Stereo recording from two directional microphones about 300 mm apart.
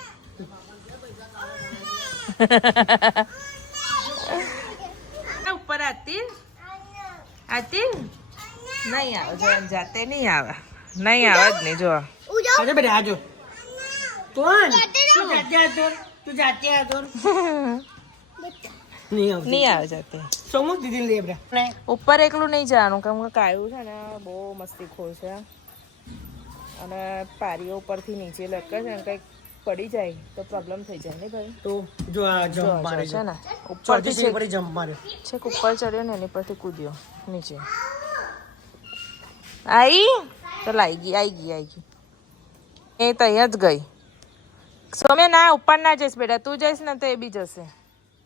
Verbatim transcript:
ઉપર આતી આતી નહીં આવે જો જાતે નહીં આવે નહીં આવે જ નહીં જો અરે બેટા આજો કોણ તું જાતે આતો તું જાતે આતો નહીં આવે નહીં આવે જાતે સોમુ દીદી લે બેટા ઉપર એકલું નહીં જવાનું કેમ કે કાયું છે ને બહુ મસ્તી ખોર છે અને પારીઓ ઉપરથી નીચે લટકે છે ને કંઈક પડી જાય તો પ્રોબ્લેમ થઈ જાય ને ભાઈ તો જો આ જમ્પ મારે છે ને ઉપરથી છે પડી જમ્પ માર્યો છે ઉપર ચડ્યો ને એની પરથી કૂદ્યો નીચે આઈ તો લાઈ ગઈ આઈ ગઈ આઈ ગઈ એ તો અહીંયા જ ગઈ સોમે ના ઉપર ના જઈશ બેટા તું જઈશ ને તો એ બી જશે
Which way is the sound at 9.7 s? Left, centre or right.
Centre.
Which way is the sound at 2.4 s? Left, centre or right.
Centre.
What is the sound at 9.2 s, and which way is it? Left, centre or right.
A child's voice, left.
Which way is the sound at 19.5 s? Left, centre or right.
Centre.